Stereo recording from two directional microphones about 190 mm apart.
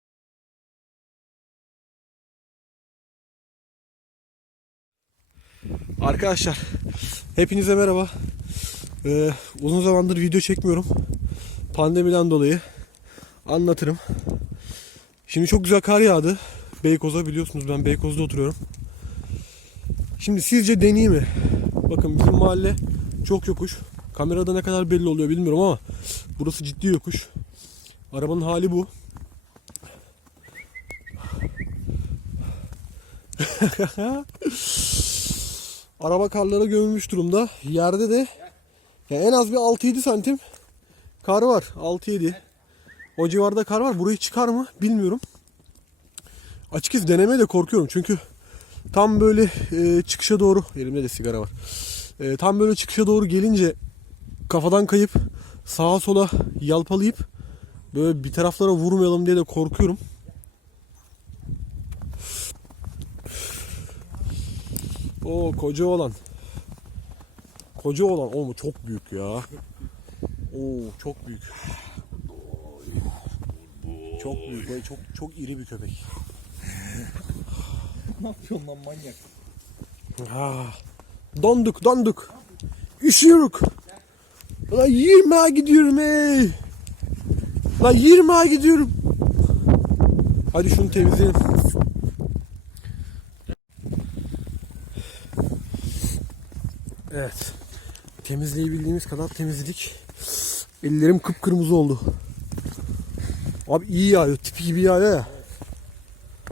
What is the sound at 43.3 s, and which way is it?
Speech, 20° left (ahead or behind).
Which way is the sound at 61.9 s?
35° left (ahead or behind).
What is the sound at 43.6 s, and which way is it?
Speech, 35° left (ahead or behind).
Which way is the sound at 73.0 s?
35° left (ahead or behind).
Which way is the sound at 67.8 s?
30° left (ahead or behind).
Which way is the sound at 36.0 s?
30° left (ahead or behind).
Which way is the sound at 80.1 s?
35° left (ahead or behind).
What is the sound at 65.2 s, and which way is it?
Speech, 35° left (ahead or behind).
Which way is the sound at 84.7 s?
40° left (ahead or behind).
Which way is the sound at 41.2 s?
20° left (ahead or behind).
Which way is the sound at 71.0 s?
25° left (ahead or behind).